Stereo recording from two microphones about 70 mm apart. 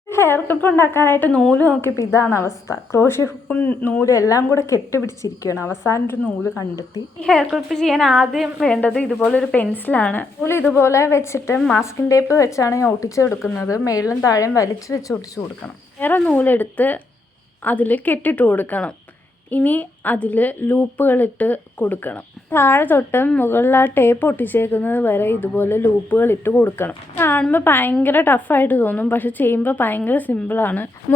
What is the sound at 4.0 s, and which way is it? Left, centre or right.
A woman's voice, left.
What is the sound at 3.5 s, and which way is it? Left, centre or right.
Speech, left.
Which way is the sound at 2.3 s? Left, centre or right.
Left.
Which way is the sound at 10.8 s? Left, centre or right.
Left.